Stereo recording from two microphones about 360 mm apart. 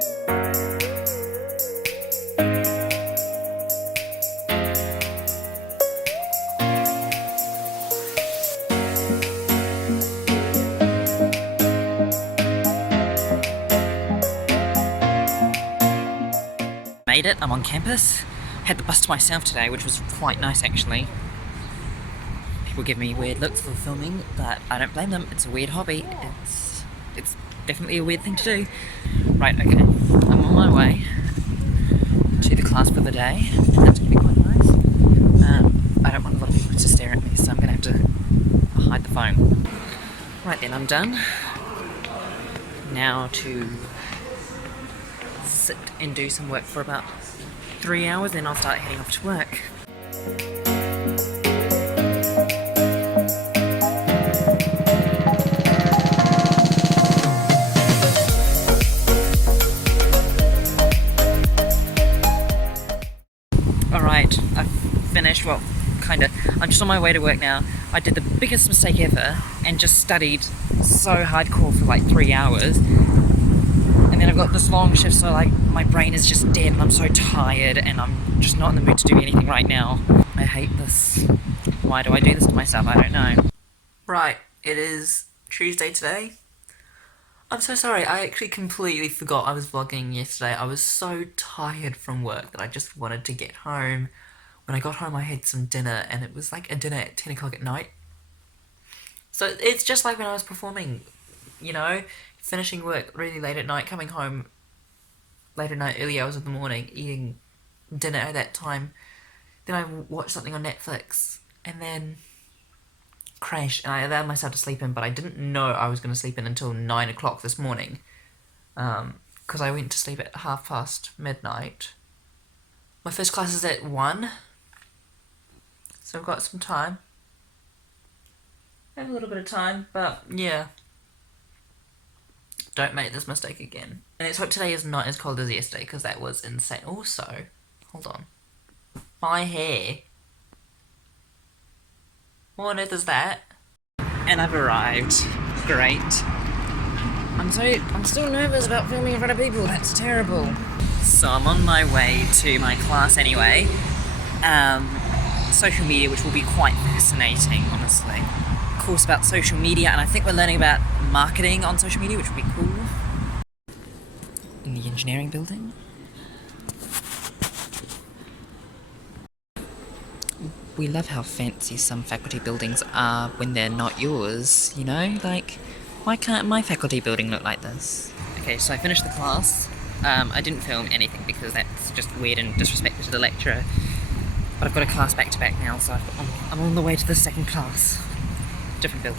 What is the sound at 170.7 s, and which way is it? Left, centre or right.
Speech, centre.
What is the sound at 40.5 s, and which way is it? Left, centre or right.
Speech, centre.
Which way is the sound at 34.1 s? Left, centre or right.
Left.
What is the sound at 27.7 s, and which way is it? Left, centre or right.
Speech, centre.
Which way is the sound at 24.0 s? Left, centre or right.
Centre.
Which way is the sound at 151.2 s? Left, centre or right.
Centre.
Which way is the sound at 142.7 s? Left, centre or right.
Centre.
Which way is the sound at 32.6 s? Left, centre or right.
Centre.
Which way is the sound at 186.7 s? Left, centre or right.
Centre.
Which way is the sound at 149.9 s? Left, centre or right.
Centre.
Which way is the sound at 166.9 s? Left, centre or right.
Left.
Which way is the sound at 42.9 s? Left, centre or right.
Centre.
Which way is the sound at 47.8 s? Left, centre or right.
Centre.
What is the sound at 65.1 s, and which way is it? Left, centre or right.
Vehicle, centre.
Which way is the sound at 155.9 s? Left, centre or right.
Centre.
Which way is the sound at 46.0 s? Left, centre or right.
Centre.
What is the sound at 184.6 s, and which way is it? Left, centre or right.
Speech, centre.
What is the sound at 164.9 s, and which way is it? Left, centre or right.
Speech, centre.